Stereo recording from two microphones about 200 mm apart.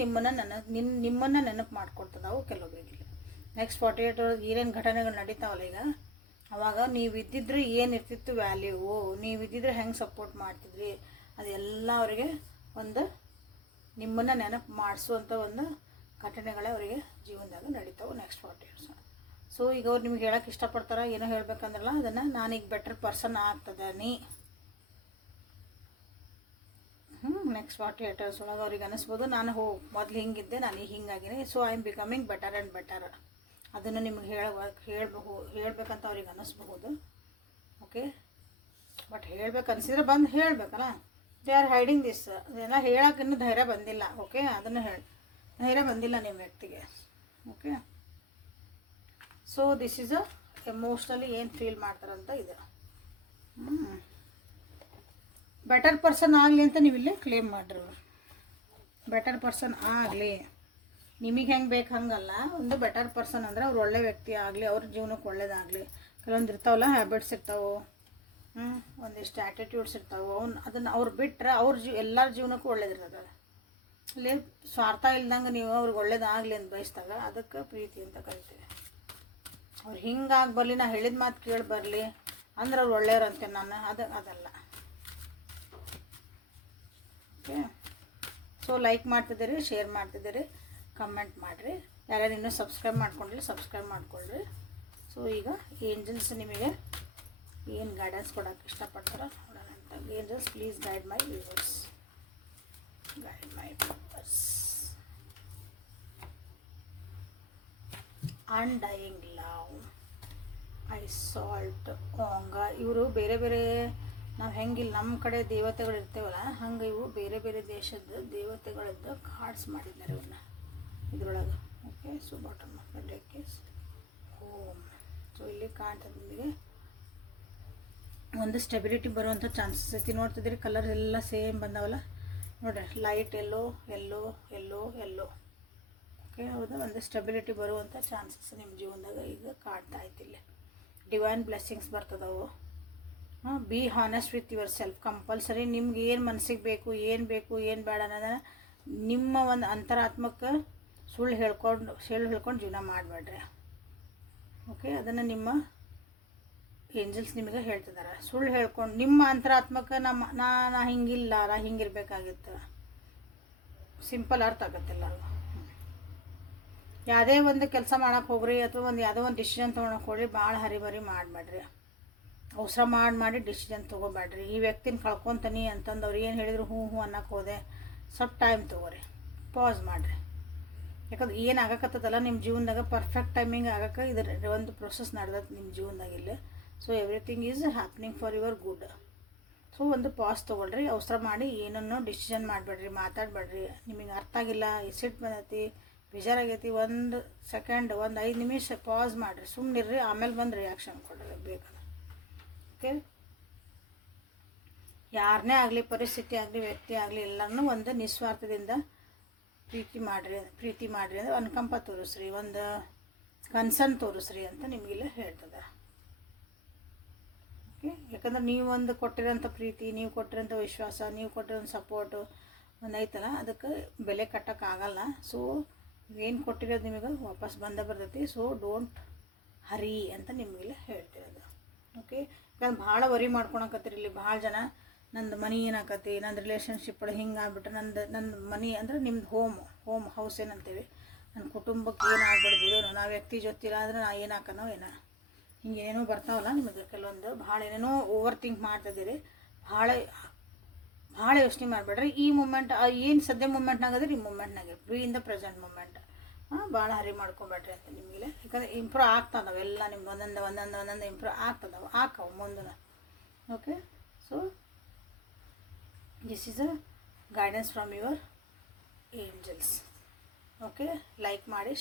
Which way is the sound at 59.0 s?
60° right (ahead or behind).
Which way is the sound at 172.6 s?
50° right (ahead or behind).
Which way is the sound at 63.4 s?
55° right (ahead or behind).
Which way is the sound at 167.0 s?
50° right (ahead or behind).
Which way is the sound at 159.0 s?
50° right (ahead or behind).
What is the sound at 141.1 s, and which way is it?
Speech, 50° right (ahead or behind).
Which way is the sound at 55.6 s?
50° right (ahead or behind).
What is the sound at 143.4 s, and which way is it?
Speech, 45° right (ahead or behind).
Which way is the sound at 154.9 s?
45° right (ahead or behind).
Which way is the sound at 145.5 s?
50° right (ahead or behind).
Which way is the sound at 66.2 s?
45° right (ahead or behind).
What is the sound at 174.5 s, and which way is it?
Speech, 50° right (ahead or behind).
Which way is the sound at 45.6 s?
55° right (ahead or behind).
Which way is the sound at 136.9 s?
55° right (ahead or behind).